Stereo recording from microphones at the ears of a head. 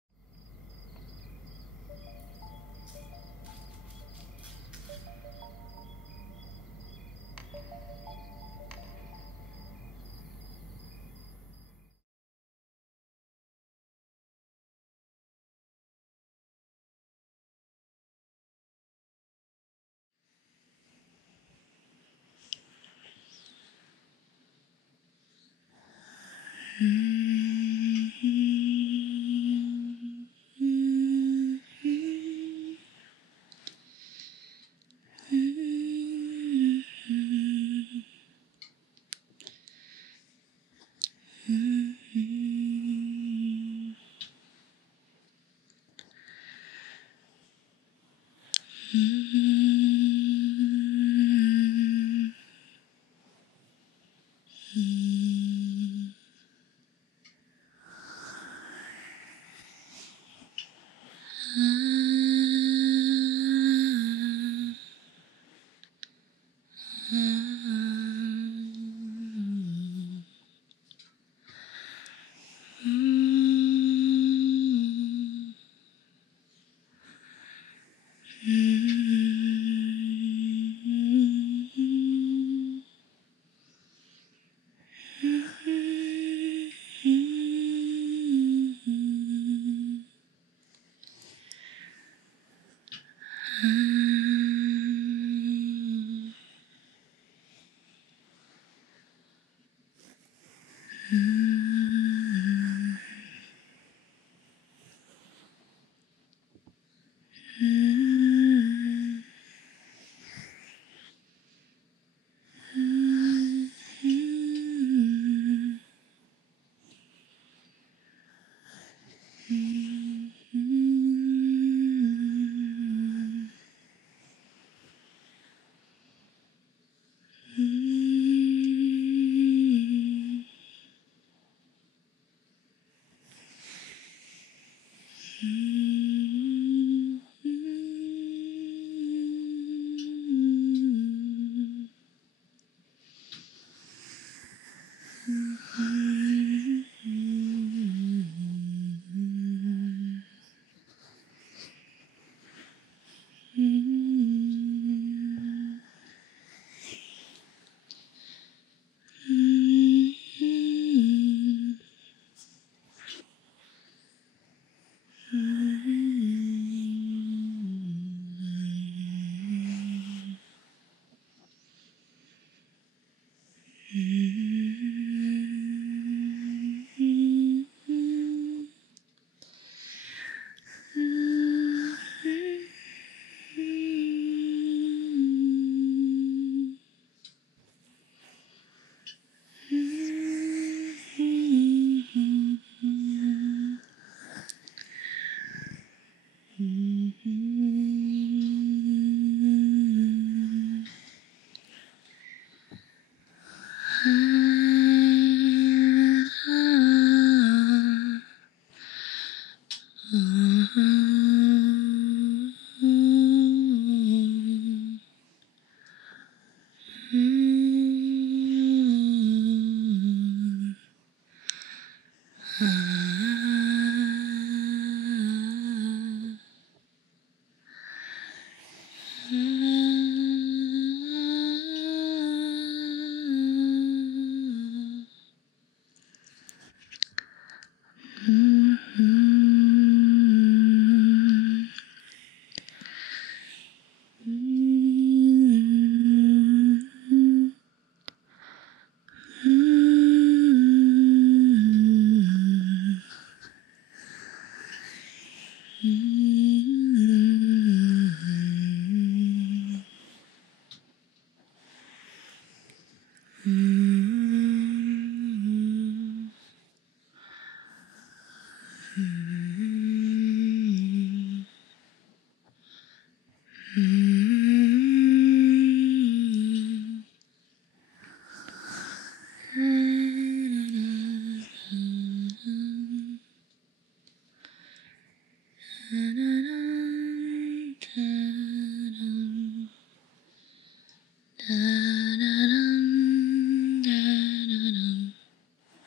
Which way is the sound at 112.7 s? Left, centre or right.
Right.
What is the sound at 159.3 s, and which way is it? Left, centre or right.
Humming, left.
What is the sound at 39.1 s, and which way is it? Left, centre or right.
Clicking, right.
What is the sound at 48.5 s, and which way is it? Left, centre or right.
Humming, left.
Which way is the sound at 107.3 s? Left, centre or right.
Left.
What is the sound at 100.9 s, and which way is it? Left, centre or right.
Music, left.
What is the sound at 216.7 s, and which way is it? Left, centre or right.
Humming, right.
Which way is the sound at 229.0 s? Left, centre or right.
Left.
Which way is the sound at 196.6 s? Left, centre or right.
Right.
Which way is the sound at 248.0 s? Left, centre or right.
Right.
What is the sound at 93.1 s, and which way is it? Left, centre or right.
Humming, right.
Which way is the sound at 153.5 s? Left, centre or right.
Right.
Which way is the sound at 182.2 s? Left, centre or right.
Left.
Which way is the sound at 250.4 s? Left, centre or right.
Right.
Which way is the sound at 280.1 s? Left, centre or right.
Right.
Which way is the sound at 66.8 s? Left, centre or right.
Right.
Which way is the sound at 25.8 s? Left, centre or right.
Left.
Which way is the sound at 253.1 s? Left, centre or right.
Left.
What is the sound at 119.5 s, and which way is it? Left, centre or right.
Humming, right.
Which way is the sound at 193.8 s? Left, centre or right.
Left.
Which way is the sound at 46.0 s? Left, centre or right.
Left.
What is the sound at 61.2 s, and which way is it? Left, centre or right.
Music, right.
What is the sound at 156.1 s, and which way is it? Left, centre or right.
Wheeze, left.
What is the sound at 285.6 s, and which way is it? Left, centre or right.
Humming, right.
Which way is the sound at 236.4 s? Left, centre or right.
Left.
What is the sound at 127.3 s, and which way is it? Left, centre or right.
Humming, left.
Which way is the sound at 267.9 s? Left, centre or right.
Left.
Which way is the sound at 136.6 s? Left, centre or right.
Left.